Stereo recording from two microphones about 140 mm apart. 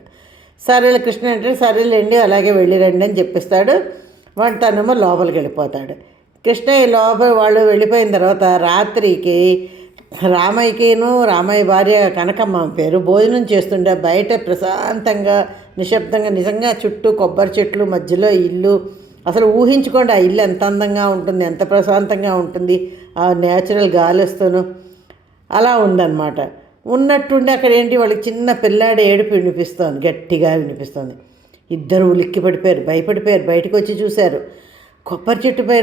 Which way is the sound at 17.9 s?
40° right (ahead or behind).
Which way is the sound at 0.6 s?
40° right (ahead or behind).